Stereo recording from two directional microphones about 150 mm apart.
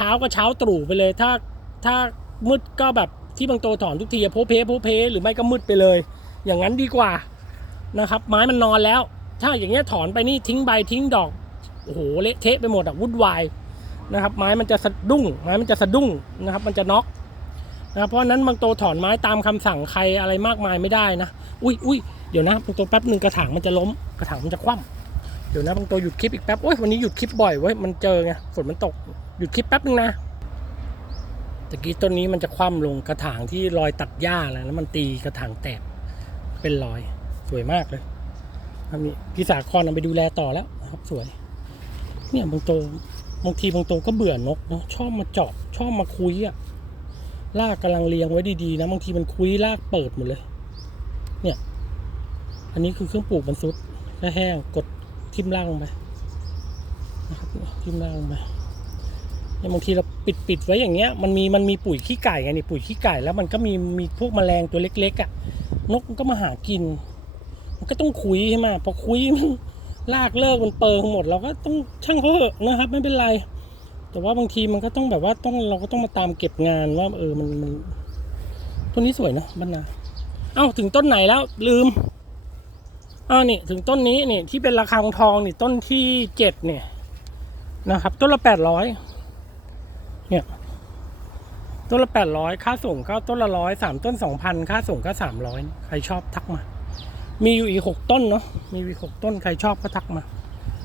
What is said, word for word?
เช้าก็เช้าตรู่ไปเลยถ้าถ้ามืดก็แบบที่บางโตถอนทุกทีโพเพโพเพหรือไม่ก็มืดไปเลยอย่างนั้นดีกว่านะครับไม้มันนอนแล้วถ้าอย่างเงี้ยถอนไปนี่ทิ้งใบทิ้งดอกโอ้โหเละเทะไปหมดอะวุ่นวายนะครับไม้มันจะสะดุ้งไม้มันจะสะดุ้งนะครับมันจะน็อกนะเพราะนั้นบางโตถอนไม้ตามคำสั่งใครอะไรมากมายไม่ได้นะอุ้ยอุ้ยเดี๋ยวนะบางโตแป๊บหนึ่งกระถางมันจะล้มกระถางมันจะคว่ำเดี๋ยวนะบางโตหยุดคลิปอีกแป๊บโอ้ยวันนี้หยุดคลิปบ่อยเว้ยมันเจอไงฝนมันตกหยุดคลิปแป๊บนึงนะตะกี้ต้นนี้มันจะคว่ำลงกระถางที่รอยตัดหญ้าแล้วมันตีกระถางแตกเป็นรอยสวยมากเลยนี่พี่สาครเอาไปดูแลต่อแล้วครับสวยเนี่ยบางโตบางทีบางโตก็เบื่อนกเนาะชอบมาเจาะชอบมาคุยอะรากกำลังเรียงไว้ดีๆนะบางทีมันคุยรากเปิดหมดเลยเนี่ยอันนี้คือเครื่องปลูกมันซุดและแห้งกดทิ่มรากลงไปนะครับทิ่มรากลงไปบางทีเราปิดปิดไว้อย่างเงี้ยมันมีมันมีปุ๋ยขี้ไก่ไงนี่ปุ๋ยขี้ไก่แล้วมันก็มีมีพวกแมลงตัวเล็กๆอ่ะนกมันก็มาหากินมันก็ต้องคุยใช่ไหมพอคุยมันลากเลิกมันเปิงหมดเราก็ต้องช่างเขาเถอะนะครับไม่เป็นไรแต่ว่าบางทีมันก็ต้องแบบว่าต้องเราก็ต้องมาตามเก็บงานว่าเออมันมันต้นนี้สวยเนาะบ้านนาเอ้าถึงต้นไหนแล้วลืมอ้าวนี่ถึงต้นนี้นี่ที่เป็นระฆังทองนี่ต้นที่เจ็ดเนี่ยนะครับต้นละแปดร้อยเนี่ยต้นละแปดร้อยค่าส่งก็ต้นละร้อยสามต้นสองพันค่าส่งก็สามร้อยใครชอบทักมามีอยู่อีกหกต้นเนาะมีอยู่อีกหกต้นใครชอบก็ทักมา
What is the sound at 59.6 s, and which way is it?
Speech, 45° left (ahead or behind).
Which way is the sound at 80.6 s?
35° left (ahead or behind).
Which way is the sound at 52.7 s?
40° left (ahead or behind).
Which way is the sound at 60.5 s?
45° left (ahead or behind).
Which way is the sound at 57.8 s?
35° left (ahead or behind).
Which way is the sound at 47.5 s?
40° left (ahead or behind).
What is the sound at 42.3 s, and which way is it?
Speech, 40° left (ahead or behind).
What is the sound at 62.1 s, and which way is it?
Speech, 20° left (ahead or behind).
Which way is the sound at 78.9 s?
30° left (ahead or behind).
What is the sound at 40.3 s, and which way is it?
Speech, 35° left (ahead or behind).